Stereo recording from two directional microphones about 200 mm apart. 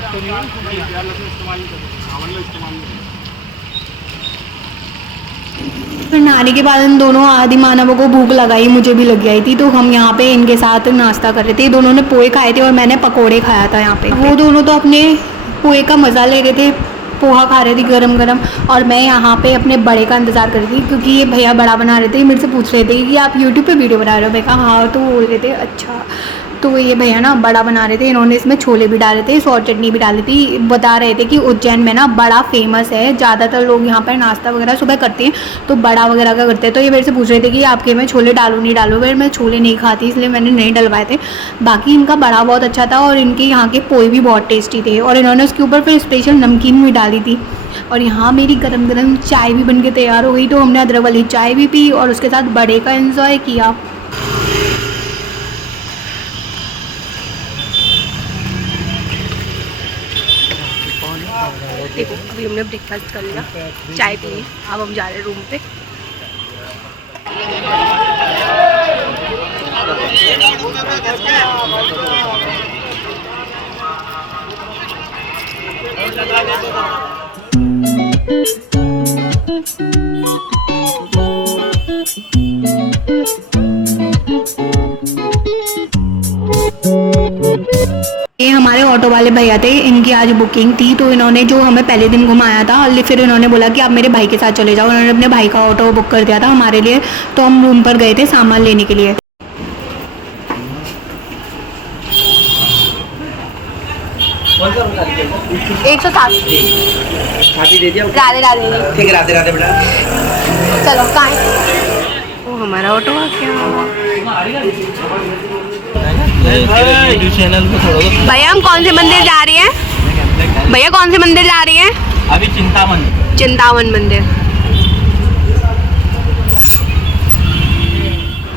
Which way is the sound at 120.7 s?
5° left (ahead or behind).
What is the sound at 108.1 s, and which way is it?
Speech, 20° left (ahead or behind).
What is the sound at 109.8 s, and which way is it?
A man's voice, 20° left (ahead or behind).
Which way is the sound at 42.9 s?
25° right (ahead or behind).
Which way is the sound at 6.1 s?
35° right (ahead or behind).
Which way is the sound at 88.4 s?
50° right (ahead or behind).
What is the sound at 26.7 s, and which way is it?
A woman's voice, 20° right (ahead or behind).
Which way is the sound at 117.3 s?
35° left (ahead or behind).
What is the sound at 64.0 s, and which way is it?
Speech, centre (ahead or behind).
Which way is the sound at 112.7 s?
5° right (ahead or behind).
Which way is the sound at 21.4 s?
25° right (ahead or behind).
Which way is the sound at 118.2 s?
5° left (ahead or behind).